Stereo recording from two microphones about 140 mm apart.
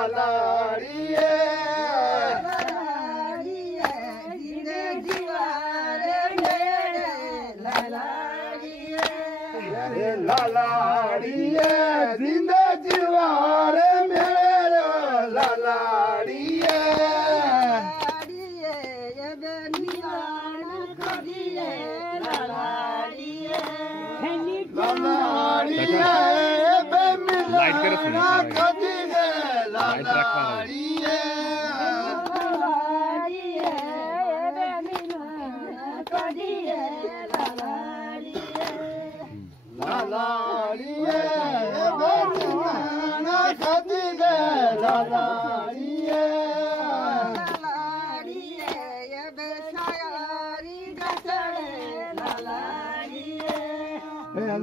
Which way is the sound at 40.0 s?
5° left (ahead or behind).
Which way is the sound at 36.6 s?
20° left (ahead or behind).